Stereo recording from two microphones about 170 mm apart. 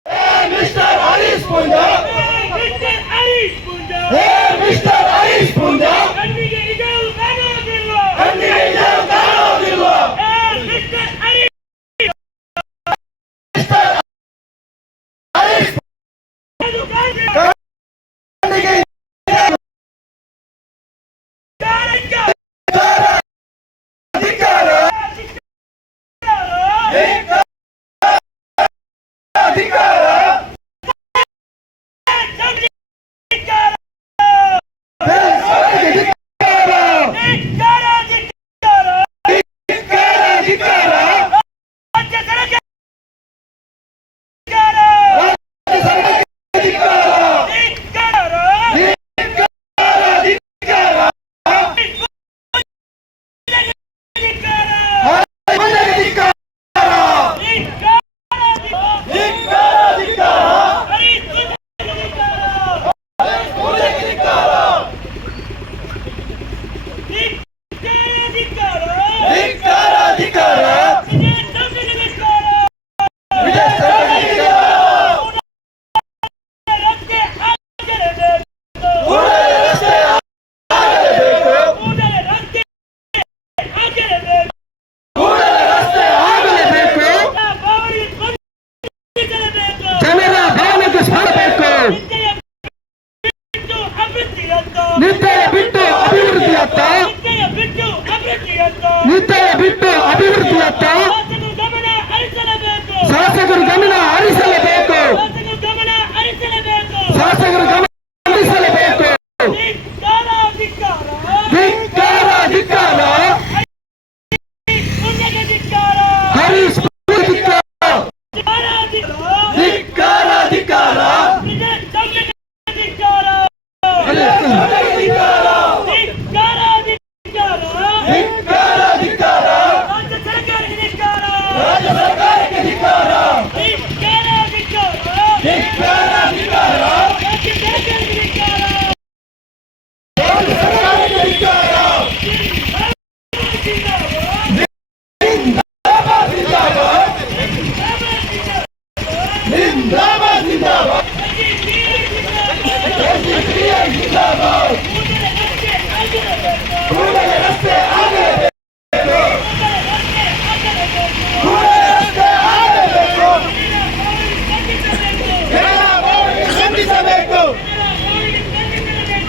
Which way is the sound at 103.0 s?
5° left (ahead or behind).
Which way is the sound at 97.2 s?
35° left (ahead or behind).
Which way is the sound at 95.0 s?
10° left (ahead or behind).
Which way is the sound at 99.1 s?
5° left (ahead or behind).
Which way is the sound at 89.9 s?
5° left (ahead or behind).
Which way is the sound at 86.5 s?
Centre (ahead or behind).